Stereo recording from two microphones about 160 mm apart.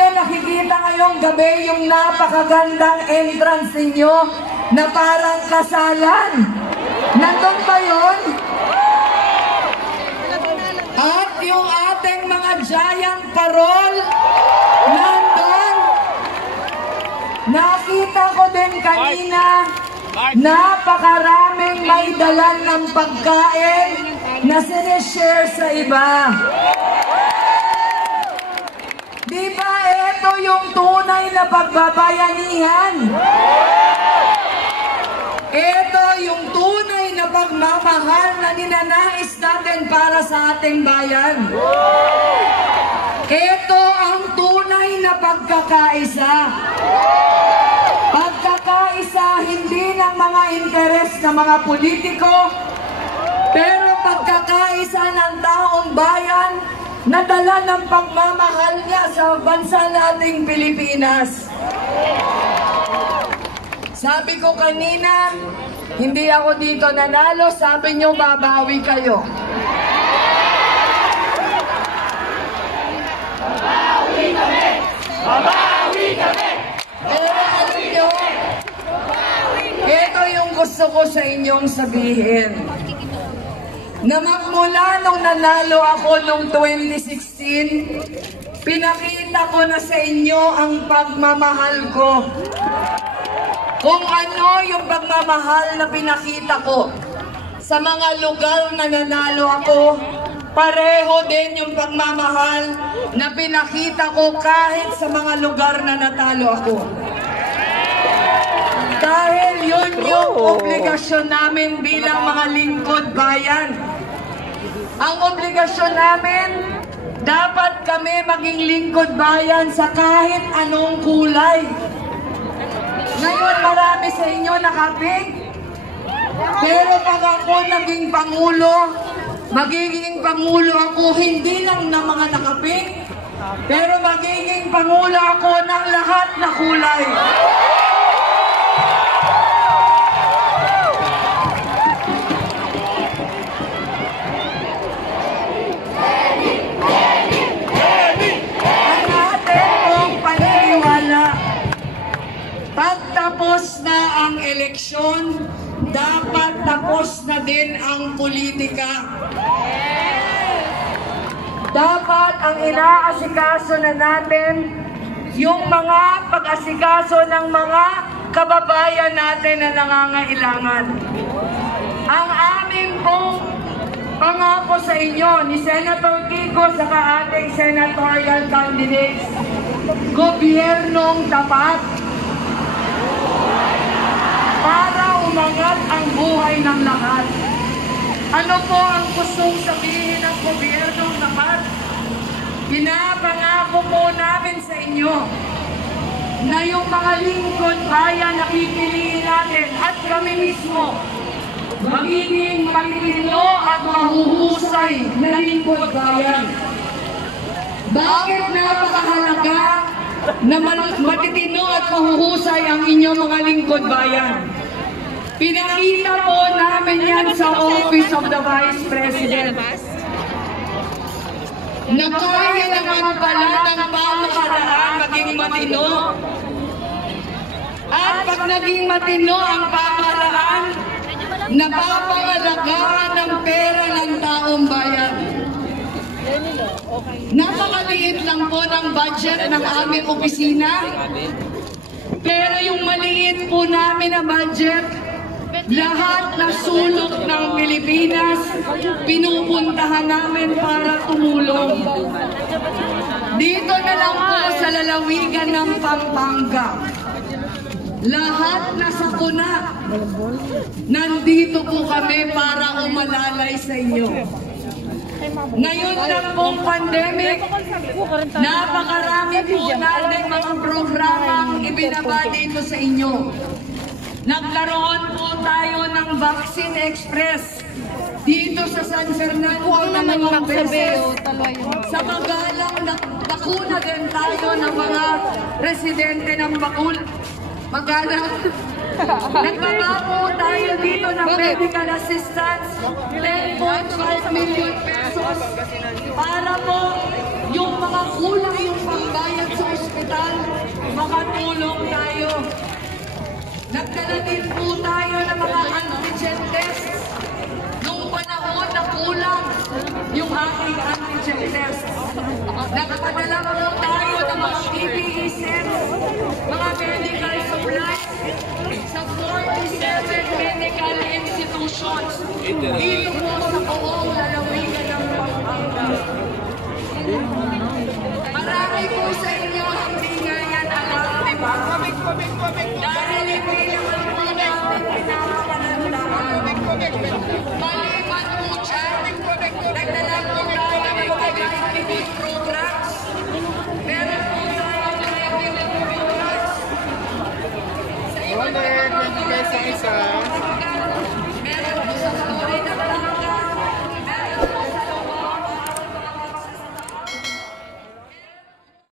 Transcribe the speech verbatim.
Nakikita ngayong gabi yung napakagandang entrance ninyo na parang kasalan. Nandun ba yun? At yung ating mga giant parol, nandun. Nakita ko din kanina, napakaraming may dalan ng pagkain na sinishare sa iba. Di ba ito yung tunay na pagbabayanihan? Ito yung tunay na pagmamahal na ninanais natin para sa ating bayan. Ito ang tunay na pagkakaisa. Pagkakaisa hindi ng mga interes ng mga politiko, pero pagkakaisa ng taong bayan na dala ng pagmamahal niya sa bansa nating Pilipinas. Sabi ko kanina, hindi ako dito nanalo, sabi niyo babawi kayo. Babawi kami! Babawi kami! Pero alam niyo, ito yung gusto ko sa inyong sabihin. Na magmula nung nanalo ako nung twenty sixteen, pinakita ko na sa inyo ang pagmamahal ko. Kung ano yung pagmamahal na pinakita ko sa mga lugar na nanalo ako, pareho din yung pagmamahal na pinakita ko kahit sa mga lugar na natalo ako. Dahil yun yung obligasyon namin bilang mga lingkod bayan. Ang obligasyon namin, dapat kami maging lingkod bayan sa kahit anong kulay. Ngayon marami sa inyo nakapig. Pero pag ako naging Pangulo, magiging Pangulo ako hindi lang ng mga nakapig, pero magiging Pangulo ako ng lahat na kulay. Pagtapos na ang eleksyon, dapat tapos na din ang politika. Dapat ang inaasikaso na natin yung mga pag-asikaso ng mga kababayan natin na nangangailangan. Ang aming pong pangako sa inyo ni Senator Kiko sa ating senatorial candidates, gobyernong tapat. Para umangat ang buhay ng lahat. Ano po ang gustong sabihin ng gobyernong tapat? Pinapangako po namin sa inyo na yung mga lingkod bayan na pipiliin natin at kami mismo magiging matitino at mahuhusay na lingkod bayan. Bakit napakahalaga na matitino at mahuhusay ang inyong mga lingkod bayan? Pinakita po namin yan sa Office of the Vice President. Na kaya naman pala ng pamahalaan maging matino. At pag naging matino ang pamahalaan, napapangalagaan ng pera ng taong bayan. Napakaliit lang po ng budget ng aming opisina, pero yung maliit po namin na budget, lahat na sulok ng Pilipinas, pinupuntahan namin para tumulong. Dito na lang po sa lalawigan ng Pampanga, lahat na sakuna, nandito po kami para umalalay sa inyo. Ngayon lang pong pandemic, napakarami po natin mga programang ibinaba dito sa inyo. Nagkaroon po tayo ng Vaccine Express dito sa San Fernando na mga beses. Sa magalang bakuna din tayo ng mga residente ng bakul. Magalang. Nagbaba po tayo dito ng medical assistance, ten point five million pesos para po yung mga kulang yung pambayad sa ospital, makatulong tayo. Nagdala din po tayo ng mga antigen tests nung panahon na kulang yung ating antigen test. Nakapadala po tayo ng mga P P E sets, mga medical supplies sa forty-seven medical institutions dito po sa buong lalawigan ng Pampanga. Marami po sa inyo hindi nga yan alam, di ba? Dahil hindi naman po natin pinapakalandahan. Maliban po dyan, nagdala po tayo ng mga livelihood programs. Meron po tayo ng livelihood programs. Sa iba na mga mga meron po sa Florida, Pampanga, meron po sa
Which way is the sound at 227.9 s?
45° left (ahead or behind).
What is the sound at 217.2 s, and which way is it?
Speech, 70° left (ahead or behind).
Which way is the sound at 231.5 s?
50° left (ahead or behind).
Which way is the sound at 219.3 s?
55° left (ahead or behind).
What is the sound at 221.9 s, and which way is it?
A man's voice, 50° left (ahead or behind).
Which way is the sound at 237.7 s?
45° left (ahead or behind).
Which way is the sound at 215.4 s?
35° left (ahead or behind).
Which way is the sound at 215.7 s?
40° left (ahead or behind).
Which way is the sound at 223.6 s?
45° left (ahead or behind).